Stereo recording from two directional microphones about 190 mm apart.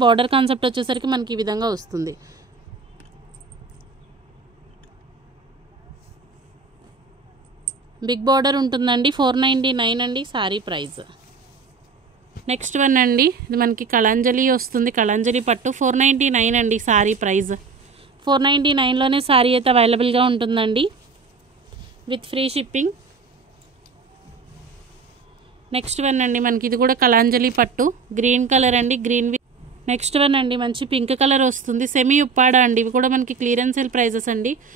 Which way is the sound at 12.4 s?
40° right (ahead or behind).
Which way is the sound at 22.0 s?
25° right (ahead or behind).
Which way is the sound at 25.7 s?
35° right (ahead or behind).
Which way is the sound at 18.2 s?
25° right (ahead or behind).